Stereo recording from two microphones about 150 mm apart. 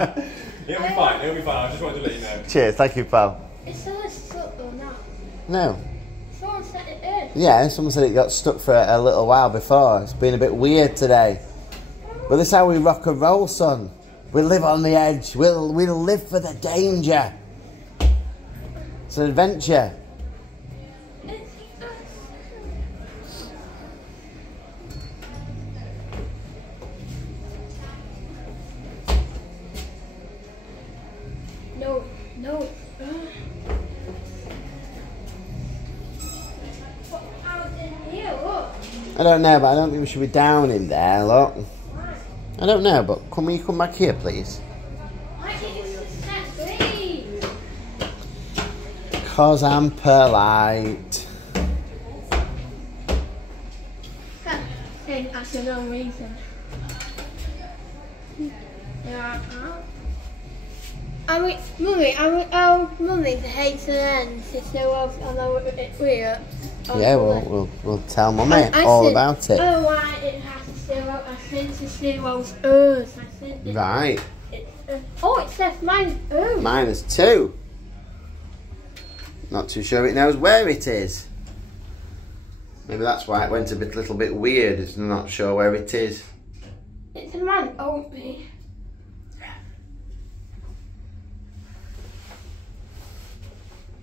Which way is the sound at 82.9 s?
30° left (ahead or behind).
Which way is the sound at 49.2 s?
45° left (ahead or behind).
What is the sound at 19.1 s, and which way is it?
Speech, 40° left (ahead or behind).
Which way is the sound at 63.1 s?
90° left.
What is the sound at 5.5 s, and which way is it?
Speech, 35° left (ahead or behind).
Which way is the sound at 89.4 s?
20° left (ahead or behind).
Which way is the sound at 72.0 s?
5° left (ahead or behind).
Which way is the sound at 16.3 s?
40° left (ahead or behind).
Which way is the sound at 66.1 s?
90° left.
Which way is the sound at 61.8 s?
60° left (ahead or behind).